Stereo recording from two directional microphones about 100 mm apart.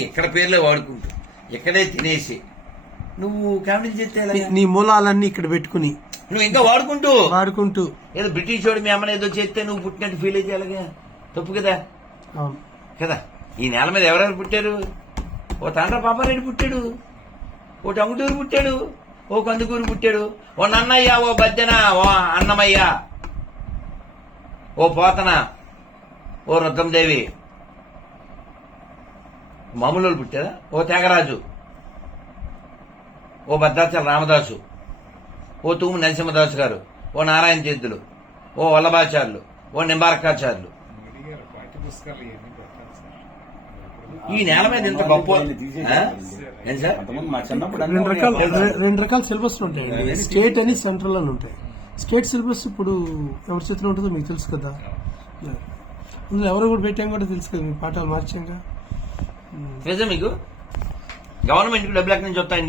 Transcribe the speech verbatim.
ఎక్కడ పేర్లే వాడుకుంటూ ఎక్కడే తినేసి నువ్వు కామెడీ చేస్తే నీ మూలాలన్నీ ఇక్కడ పెట్టుకుని నువ్వు ఇంకా వాడుకుంటూ వాడుకుంటూ ఏదో బ్రిటిష్ వాడు మీ అమ్మని ఏదో చేస్తే నువ్వు పుట్టినట్టు ఫీల్ అయ్యేలాగా తప్పు కదా కదా. ఈ నేల మీద ఎవరెవరు పుట్టారు? ఓ తాండ్ర పాపారెడ్డి పుట్టాడు, ఓ టంగుటూరు పుట్టాడు, ఓ కందుకూరు పుట్టాడు, ఓ నన్నయ్య, ఓ బద్దెన, ఓ అన్నమయ్య, ఓ పోతన, ఓ రుద్రందేవి, మామూలు పుట్టారా? ఓ త్యాగరాజు, ఓ భద్రాచల రామదాసు, ఓ తూము నరసింహదాసు గారు, ఓ నారాయణ తీర్థులు, ఓ వల్లభాచార్యులు, ఓ నింబారకాచార్యులు. ఈ నేల మీద ఇంత గొప్ప రెండు రకాల సిలబస్ ఉంటాయండి. స్టేట్ అని సెంట్రల్ అని ఉంటాయి. స్టేట్ సిలబస్ ఇప్పుడు ఎవరి చేతిలో ఉంటుందో మీకు తెలుసు కదా. అందులో ఎవరు కూడా పెట్టాం కూడా తెలుసు కదా. మీ పాఠాలు మార్చాక మీకు గవర్నమెంట్ డబ్బులు ఎక్కడి నుంచి వస్తాయండి?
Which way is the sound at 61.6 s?
5° left (ahead or behind).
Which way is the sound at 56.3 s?
60° left (ahead or behind).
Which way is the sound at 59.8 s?
Centre (ahead or behind).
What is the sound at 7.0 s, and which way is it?
Speech, 35° left (ahead or behind).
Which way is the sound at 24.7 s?
15° left (ahead or behind).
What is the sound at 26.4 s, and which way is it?
A man's voice, 10° left (ahead or behind).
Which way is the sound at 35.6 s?
10° left (ahead or behind).